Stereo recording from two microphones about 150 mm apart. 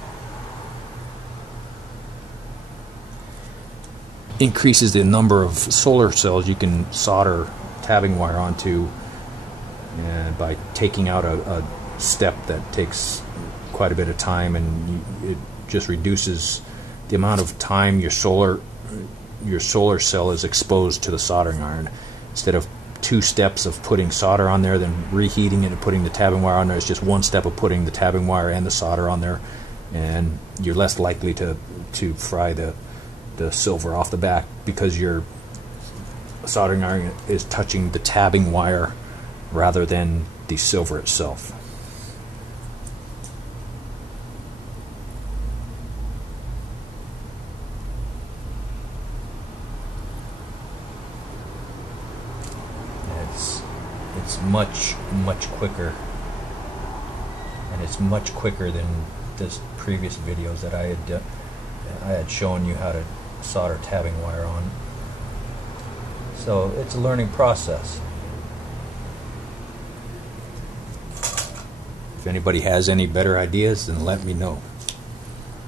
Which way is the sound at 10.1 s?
25° right (ahead or behind).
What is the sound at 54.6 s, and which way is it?
Speech, 10° right (ahead or behind).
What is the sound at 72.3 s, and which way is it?
Speech, 25° right (ahead or behind).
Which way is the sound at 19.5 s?
20° right (ahead or behind).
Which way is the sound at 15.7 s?
20° right (ahead or behind).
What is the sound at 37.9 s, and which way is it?
Speech, 30° right (ahead or behind).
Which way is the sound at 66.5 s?
10° right (ahead or behind).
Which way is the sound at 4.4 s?
30° right (ahead or behind).